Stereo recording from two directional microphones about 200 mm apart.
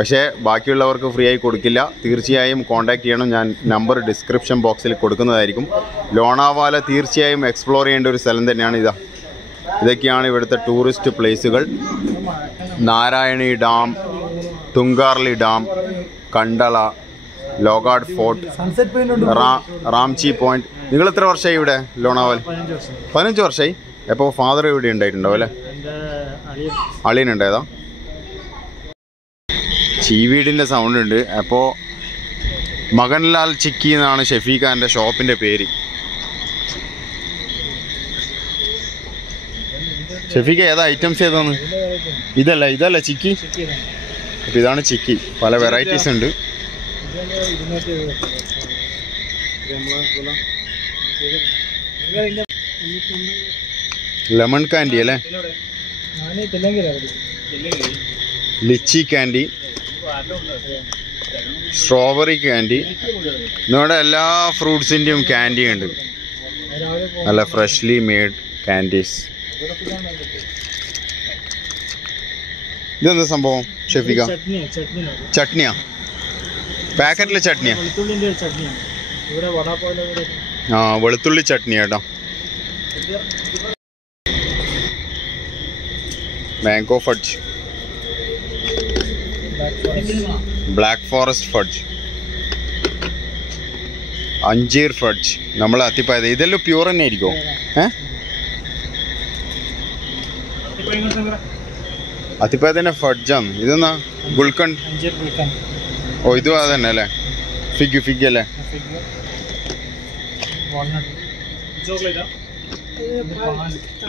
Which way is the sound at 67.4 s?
10° right (ahead or behind).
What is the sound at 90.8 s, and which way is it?
Speech, centre (ahead or behind).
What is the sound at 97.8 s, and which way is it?
Cricket, 25° right (ahead or behind).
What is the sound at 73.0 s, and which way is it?
Speech, 15° right (ahead or behind).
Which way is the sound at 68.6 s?
15° right (ahead or behind).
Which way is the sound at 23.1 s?
5° right (ahead or behind).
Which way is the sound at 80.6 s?
10° right (ahead or behind).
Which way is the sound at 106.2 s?
5° right (ahead or behind).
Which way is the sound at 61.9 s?
Centre (ahead or behind).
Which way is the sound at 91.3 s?
5° right (ahead or behind).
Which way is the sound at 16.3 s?
10° right (ahead or behind).